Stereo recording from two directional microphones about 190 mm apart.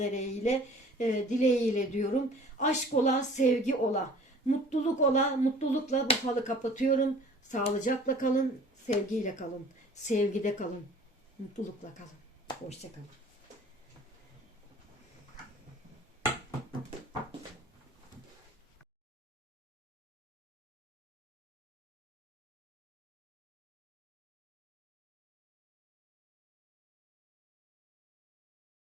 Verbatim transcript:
ile e, dileğiyle diyorum. Aşk ola, sevgi ola, mutluluk ola, mutlulukla bu falı kapatıyorum. Sağlıcakla kalın, sevgiyle kalın, sevgide kalın, mutlulukla kalın. Hoşça kalın.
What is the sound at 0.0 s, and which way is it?
Speech, 35° left (ahead or behind).